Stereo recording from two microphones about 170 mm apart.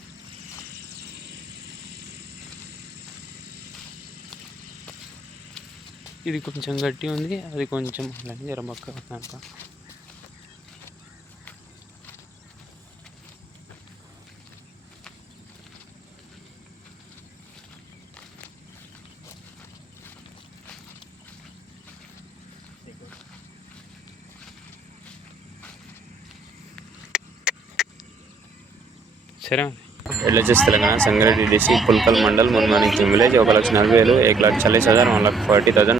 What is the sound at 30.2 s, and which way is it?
Speech, 15° right (ahead or behind).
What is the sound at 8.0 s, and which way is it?
Speech, 10° left (ahead or behind).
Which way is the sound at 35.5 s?
15° right (ahead or behind).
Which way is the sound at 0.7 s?
75° right (ahead or behind).